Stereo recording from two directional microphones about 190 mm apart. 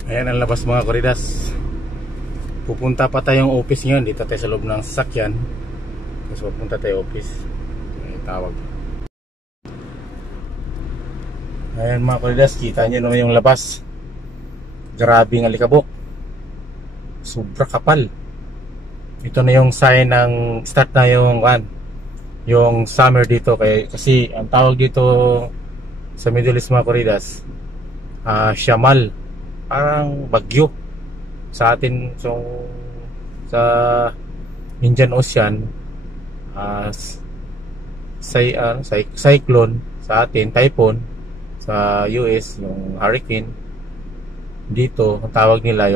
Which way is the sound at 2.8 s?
5° left (ahead or behind).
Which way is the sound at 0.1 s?
5° left (ahead or behind).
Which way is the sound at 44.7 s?
15° right (ahead or behind).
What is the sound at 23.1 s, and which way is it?
Speech, 15° right (ahead or behind).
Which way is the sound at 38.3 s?
15° right (ahead or behind).